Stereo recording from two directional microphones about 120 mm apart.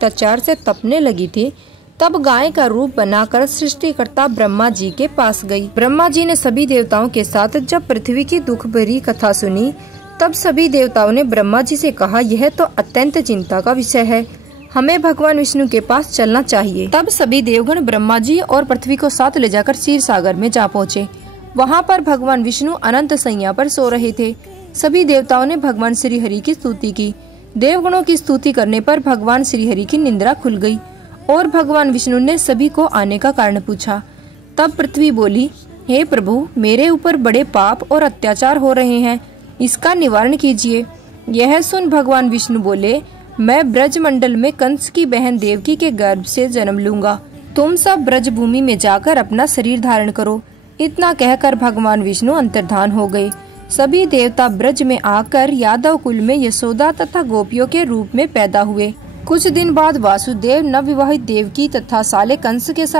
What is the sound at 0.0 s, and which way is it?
A woman's voice, 50° right (ahead or behind).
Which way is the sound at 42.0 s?
40° right (ahead or behind).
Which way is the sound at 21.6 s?
35° right (ahead or behind).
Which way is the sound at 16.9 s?
50° right (ahead or behind).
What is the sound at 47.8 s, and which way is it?
A woman's voice, 40° right (ahead or behind).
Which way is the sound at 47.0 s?
45° right (ahead or behind).